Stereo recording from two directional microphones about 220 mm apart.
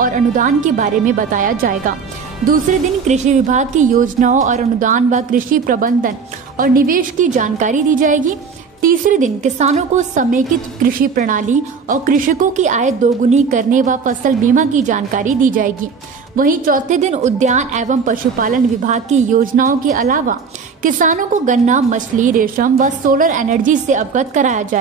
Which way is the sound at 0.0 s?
35° right (ahead or behind).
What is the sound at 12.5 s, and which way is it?
A woman's voice, 35° right (ahead or behind).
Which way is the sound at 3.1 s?
30° right (ahead or behind).